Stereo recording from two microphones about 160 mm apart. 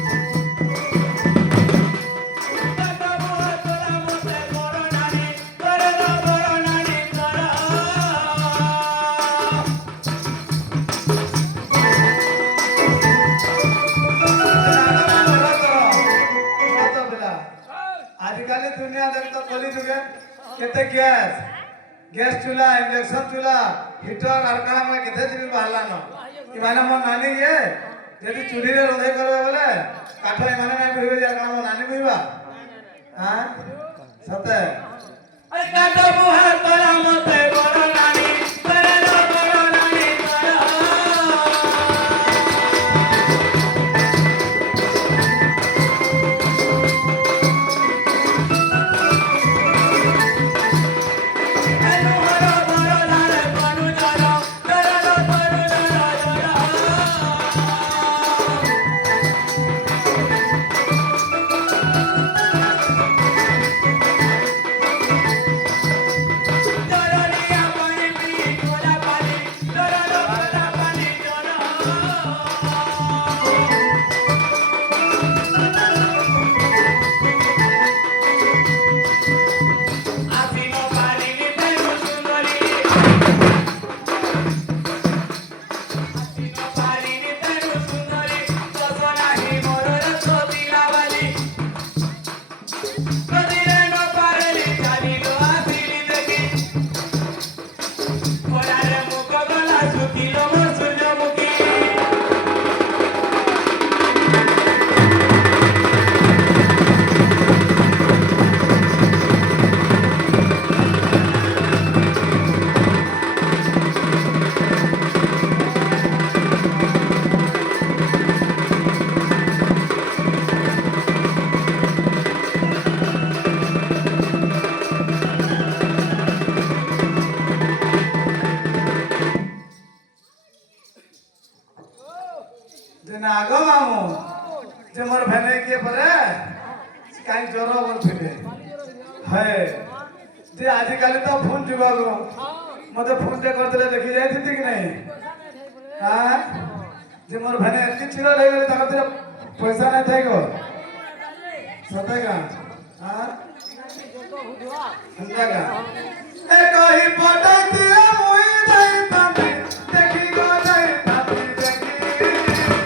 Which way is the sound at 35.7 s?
60° right (ahead or behind).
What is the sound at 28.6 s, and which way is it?
Speech, 60° right (ahead or behind).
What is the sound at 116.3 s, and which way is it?
Music, 10° right (ahead or behind).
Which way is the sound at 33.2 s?
65° right (ahead or behind).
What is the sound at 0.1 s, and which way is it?
Music, 15° right (ahead or behind).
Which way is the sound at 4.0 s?
15° right (ahead or behind).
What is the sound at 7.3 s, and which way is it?
Music, 55° right (ahead or behind).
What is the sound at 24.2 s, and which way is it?
Speech, 60° right (ahead or behind).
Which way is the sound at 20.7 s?
55° right (ahead or behind).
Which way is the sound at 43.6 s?
5° left (ahead or behind).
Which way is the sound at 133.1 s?
50° right (ahead or behind).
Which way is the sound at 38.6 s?
Centre (ahead or behind).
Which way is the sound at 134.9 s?
50° right (ahead or behind).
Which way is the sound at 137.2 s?
55° right (ahead or behind).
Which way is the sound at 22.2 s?
55° right (ahead or behind).